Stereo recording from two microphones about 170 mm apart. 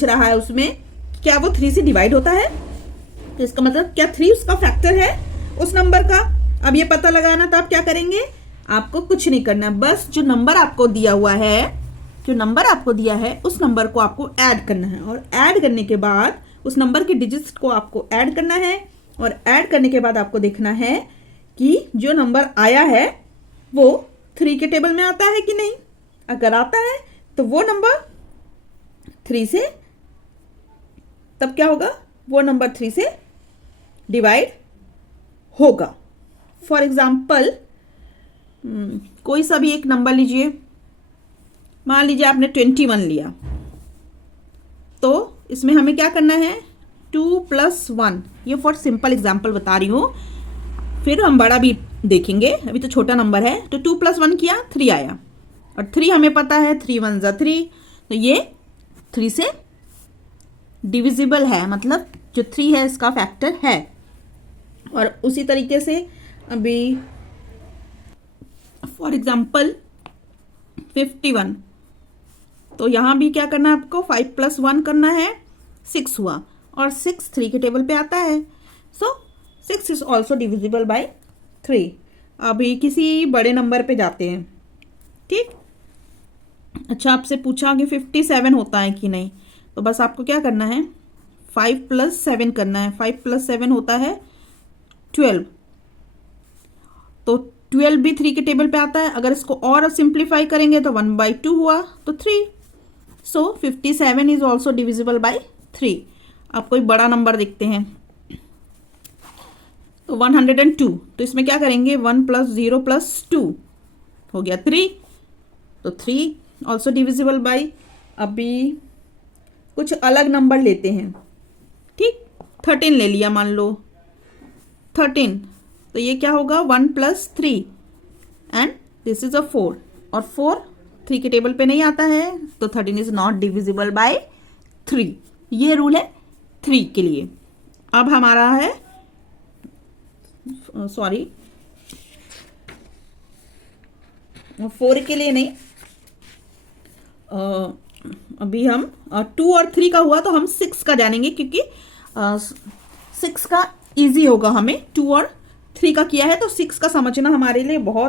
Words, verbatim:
रहा है उसमें, क्या वो थ्री से डिवाइड होता है? तो इसका मतलब क्या थ्री उसका फैक्टर है उस नंबर का? अब ये पता लगाना, तो आप क्या करेंगे, आपको कुछ नहीं करना, बस जो नंबर आपको दिया हुआ है, जो नंबर आपको दिया है उस नंबर को आपको ऐड करना है, और ऐड करने के बाद उस नंबर के डिजिट्स को आपको ऐड करना है, और ऐड करने के बाद आपको देखना है कि जो नंबर आया है वो थ्री के टेबल में आता है कि नहीं। अगर आता है तो वो नंबर थ्री से, तब क्या होगा, वो नंबर थ्री से डिवाइड होगा। फॉर एग्जाम्पल कोई सा भी एक नंबर लीजिए, मान लीजिए आपने ट्वेंटी वन लिया, तो इसमें हमें क्या करना है, टू प्लस वन, ये फॉर सिंपल एग्जाम्पल बता रही हूँ, फिर हम बड़ा भी देखेंगे, अभी तो छोटा नंबर है। तो टू प्लस वन किया, थ्री आया, और थ्री हमें पता है, थ्री वन जा थ्री, तो ये थ्री से डिविजिबल है, मतलब जो थ्री है इसका फैक्टर है। और उसी तरीके से अभी फॉर एग्जाम्पल फिफ्टी वन, तो यहाँ भी क्या करना है आपको, फाइव प्लस वन करना है, सिक्स हुआ, और सिक्स थ्री के टेबल पे आता है, so six is also divisible by three. अभी किसी बड़े नंबर पे जाते हैं, ठीक। अच्छा, आपसे पूछा कि फिफ्टी सेवन होता है कि नहीं, तो बस आपको क्या करना है, फाइव प्लस सेवन करना है, फाइव प्लस सेवन होता है ट्वेल्व, तो ट्वेल्व भी थ्री के टेबल पे आता है। अगर इसको और सिंप्लीफाई करेंगे तो वन बाई टू हुआ, तो three, so fifty seven is also divisible by three. अब कोई बड़ा नंबर देखते हैं, तो वन हंड्रेड एंड टू, तो इसमें क्या करेंगे, one plus zero plus two हो गया थ्री, तो थ्री ऑल्सो डिविजिबल बाय। अभी कुछ अलग नंबर लेते हैं, ठीक, थर्टीन ले लिया मान लो, थर्टीन, तो ये क्या होगा, one plus three and this is a four, और फोर थ्री के टेबल पे नहीं आता है, तो thirteen is not divisible by three. ये रूल है थ्री के लिए। अब हमारा है सॉरी फोर के लिए नहीं, आ, अभी हम टू और थ्री का हुआ तो हम सिक्स का जानेंगे, क्योंकि सिक्स का इजी होगा हमें, टू और थ्री का किया है तो सिक्स का समझना हमारे लिए बहुत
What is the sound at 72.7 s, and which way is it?
A woman's voice, 35° left (ahead or behind).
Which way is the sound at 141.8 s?
50° left (ahead or behind).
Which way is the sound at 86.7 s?
40° left (ahead or behind).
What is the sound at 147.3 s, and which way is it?
A woman's voice, 35° left (ahead or behind).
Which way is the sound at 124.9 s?
35° left (ahead or behind).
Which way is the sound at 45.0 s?
35° left (ahead or behind).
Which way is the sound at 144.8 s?
35° left (ahead or behind).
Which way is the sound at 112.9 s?
30° left (ahead or behind).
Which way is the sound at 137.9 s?
40° left (ahead or behind).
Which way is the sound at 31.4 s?
45° left (ahead or behind).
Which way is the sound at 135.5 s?
25° left (ahead or behind).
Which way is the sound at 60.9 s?
25° left (ahead or behind).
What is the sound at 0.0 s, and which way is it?
Speech, 40° left (ahead or behind).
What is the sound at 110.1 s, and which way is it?
Speech, 30° left (ahead or behind).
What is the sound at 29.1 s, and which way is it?
A woman's voice, 40° left (ahead or behind).